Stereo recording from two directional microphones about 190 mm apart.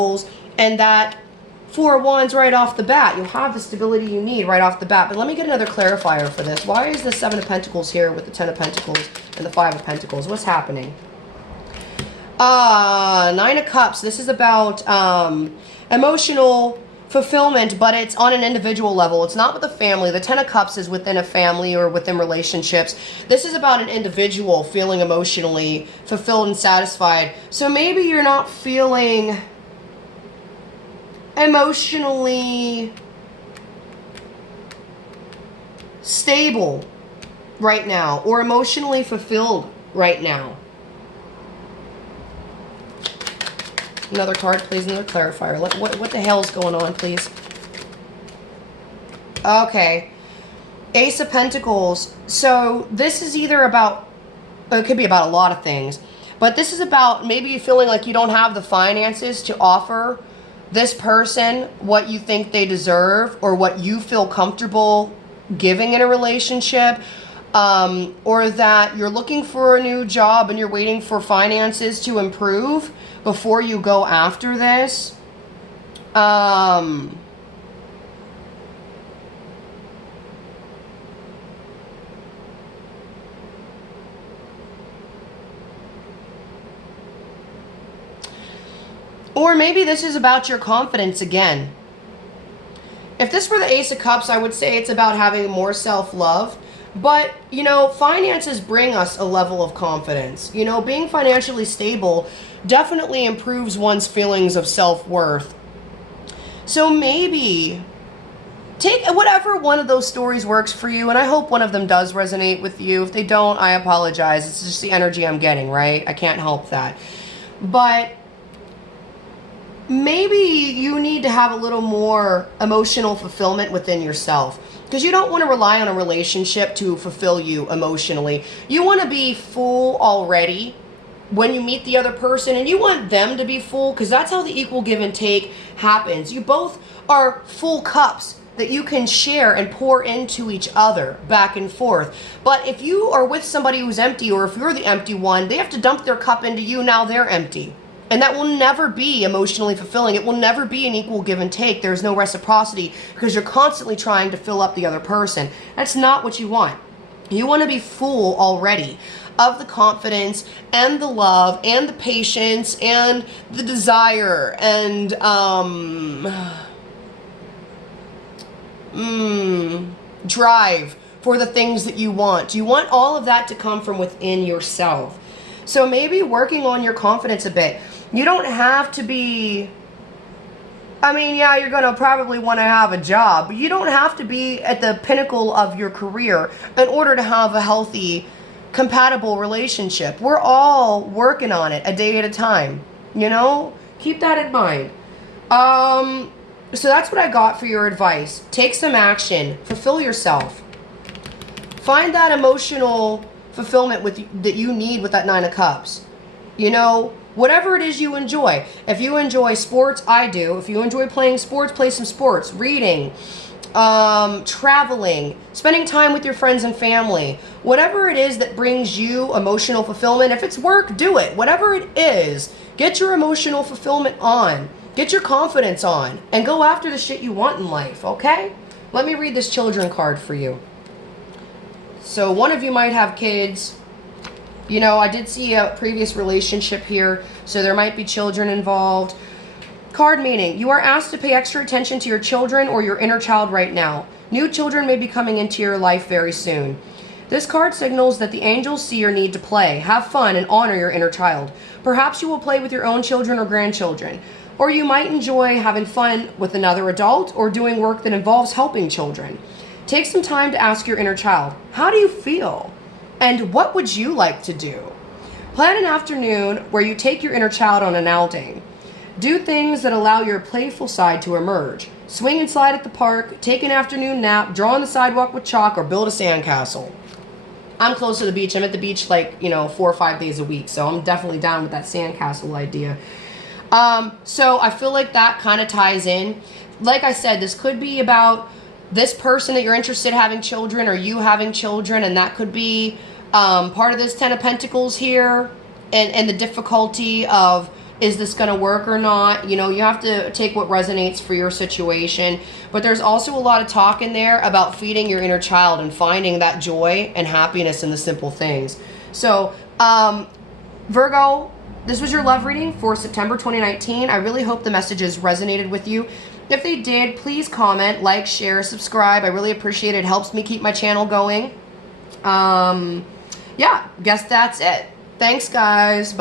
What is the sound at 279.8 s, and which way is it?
A woman's voice, 20° left (ahead or behind).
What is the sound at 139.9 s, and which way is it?
Speech, 25° left (ahead or behind).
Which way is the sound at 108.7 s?
25° left (ahead or behind).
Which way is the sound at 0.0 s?
30° left (ahead or behind).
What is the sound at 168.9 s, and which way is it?
A woman's voice, 20° left (ahead or behind).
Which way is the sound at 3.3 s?
10° left (ahead or behind).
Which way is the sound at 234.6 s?
20° left (ahead or behind).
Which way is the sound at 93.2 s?
20° left (ahead or behind).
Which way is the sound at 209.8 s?
25° left (ahead or behind).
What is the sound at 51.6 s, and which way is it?
A woman's voice, 5° right (ahead or behind).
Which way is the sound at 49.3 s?
25° left (ahead or behind).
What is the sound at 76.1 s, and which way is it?
A woman's voice, 25° left (ahead or behind).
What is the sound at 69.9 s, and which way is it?
A woman's voice, 20° left (ahead or behind).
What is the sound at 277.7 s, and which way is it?
A woman's voice, 25° left (ahead or behind).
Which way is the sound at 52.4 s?
20° left (ahead or behind).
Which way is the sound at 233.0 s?
25° left (ahead or behind).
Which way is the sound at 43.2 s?
15° left (ahead or behind).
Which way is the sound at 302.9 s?
25° left (ahead or behind).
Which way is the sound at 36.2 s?
20° left (ahead or behind).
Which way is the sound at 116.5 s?
30° left (ahead or behind).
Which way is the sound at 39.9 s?
30° left (ahead or behind).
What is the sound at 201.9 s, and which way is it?
A woman's voice, 20° left (ahead or behind).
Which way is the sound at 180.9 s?
15° left (ahead or behind).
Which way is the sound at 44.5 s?
25° left (ahead or behind).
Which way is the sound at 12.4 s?
25° left (ahead or behind).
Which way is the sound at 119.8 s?
20° left (ahead or behind).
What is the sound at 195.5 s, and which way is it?
A woman's voice, 20° left (ahead or behind).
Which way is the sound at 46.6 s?
30° left (ahead or behind).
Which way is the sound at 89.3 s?
20° left (ahead or behind).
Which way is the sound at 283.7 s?
20° left (ahead or behind).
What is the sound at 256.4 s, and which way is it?
A woman's voice, 25° left (ahead or behind).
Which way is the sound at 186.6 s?
20° left (ahead or behind).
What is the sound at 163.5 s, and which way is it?
Speech, 25° left (ahead or behind).